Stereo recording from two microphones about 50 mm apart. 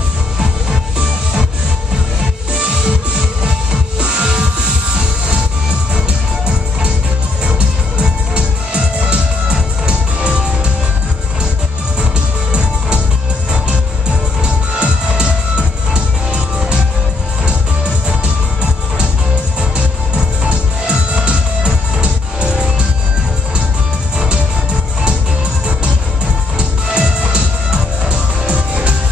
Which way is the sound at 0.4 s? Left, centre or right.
Centre.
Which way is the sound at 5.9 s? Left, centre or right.
Right.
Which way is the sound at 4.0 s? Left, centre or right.
Right.